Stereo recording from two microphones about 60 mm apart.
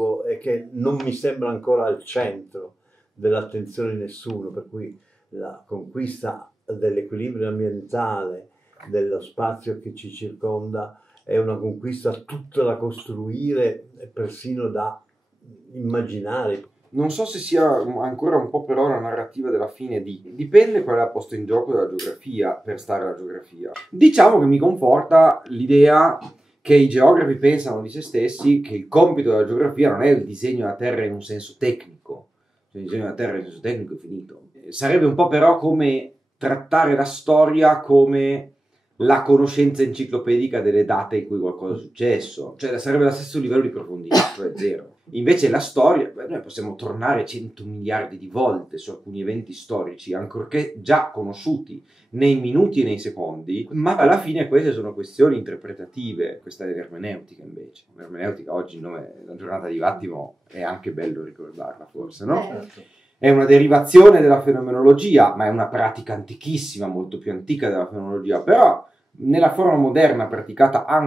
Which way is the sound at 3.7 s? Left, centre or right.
Centre.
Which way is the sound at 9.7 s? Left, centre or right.
Left.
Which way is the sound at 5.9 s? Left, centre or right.
Left.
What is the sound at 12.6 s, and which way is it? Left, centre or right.
Speech, centre.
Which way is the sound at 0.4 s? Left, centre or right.
Left.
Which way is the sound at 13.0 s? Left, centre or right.
Centre.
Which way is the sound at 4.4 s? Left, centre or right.
Centre.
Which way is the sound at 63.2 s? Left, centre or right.
Centre.